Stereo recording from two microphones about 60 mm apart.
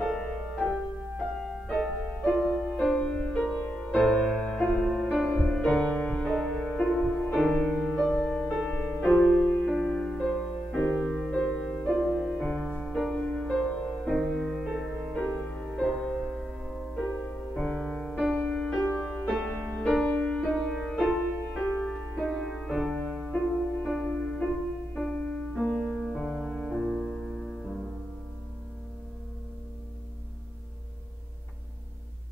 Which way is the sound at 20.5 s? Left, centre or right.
Centre.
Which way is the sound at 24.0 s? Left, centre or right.
Left.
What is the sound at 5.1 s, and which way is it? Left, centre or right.
Music, centre.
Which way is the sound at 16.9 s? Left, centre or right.
Centre.